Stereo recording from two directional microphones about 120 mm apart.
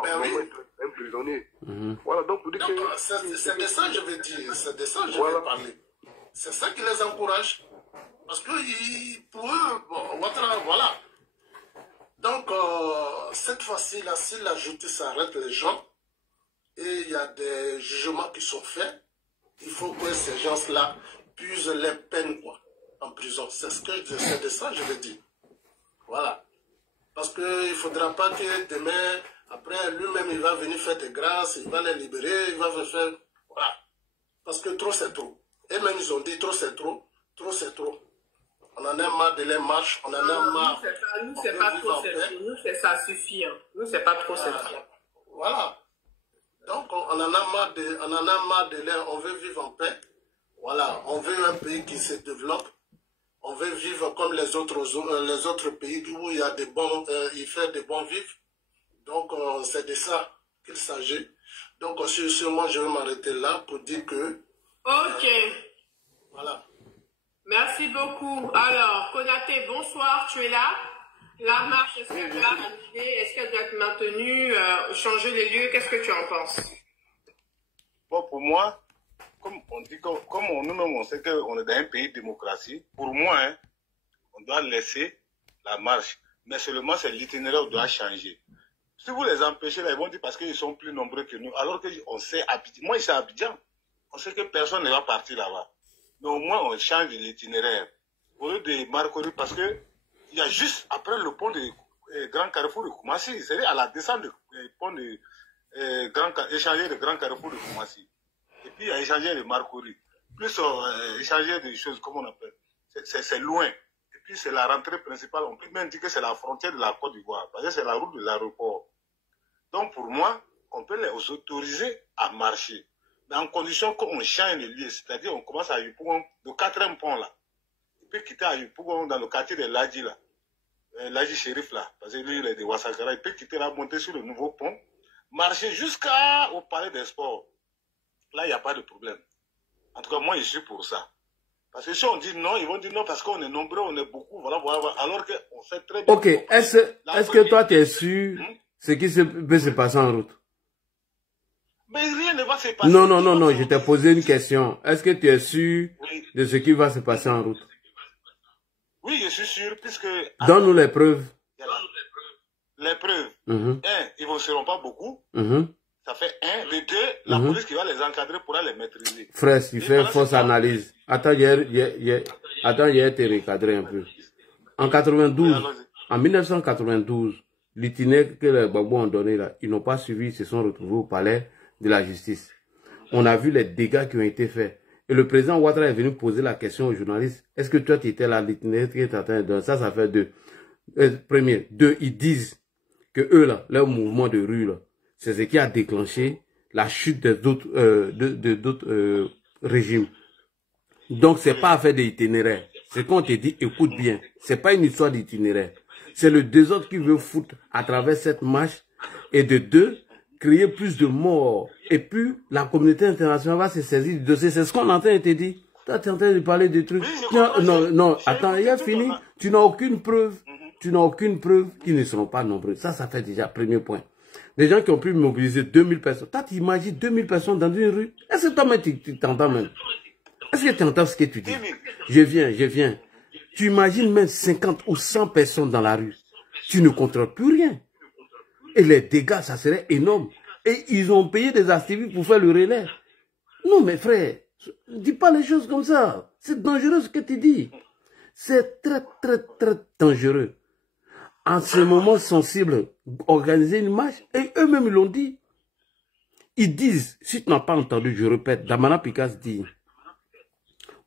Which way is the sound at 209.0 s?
25° right (ahead or behind).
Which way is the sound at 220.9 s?
25° right (ahead or behind).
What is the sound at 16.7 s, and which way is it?
Speech, 25° right (ahead or behind).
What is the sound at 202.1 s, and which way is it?
Speech, 25° right (ahead or behind).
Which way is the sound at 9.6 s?
25° left (ahead or behind).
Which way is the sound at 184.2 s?
30° right (ahead or behind).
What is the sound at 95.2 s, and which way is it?
Speech, 25° left (ahead or behind).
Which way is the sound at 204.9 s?
30° right (ahead or behind).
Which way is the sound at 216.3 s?
15° right (ahead or behind).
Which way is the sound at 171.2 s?
35° right (ahead or behind).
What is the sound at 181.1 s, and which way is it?
Speech, 30° right (ahead or behind).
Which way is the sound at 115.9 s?
20° left (ahead or behind).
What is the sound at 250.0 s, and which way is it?
Speech, 30° right (ahead or behind).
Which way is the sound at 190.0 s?
30° right (ahead or behind).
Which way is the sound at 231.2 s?
25° right (ahead or behind).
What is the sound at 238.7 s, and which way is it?
Speech, 30° right (ahead or behind).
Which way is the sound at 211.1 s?
15° right (ahead or behind).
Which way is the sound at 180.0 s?
90° left.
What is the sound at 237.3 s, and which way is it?
Speech, 30° right (ahead or behind).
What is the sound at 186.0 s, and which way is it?
Speech, 15° right (ahead or behind).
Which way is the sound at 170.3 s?
20° right (ahead or behind).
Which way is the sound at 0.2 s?
25° right (ahead or behind).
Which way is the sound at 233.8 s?
30° right (ahead or behind).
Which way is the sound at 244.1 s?
35° right (ahead or behind).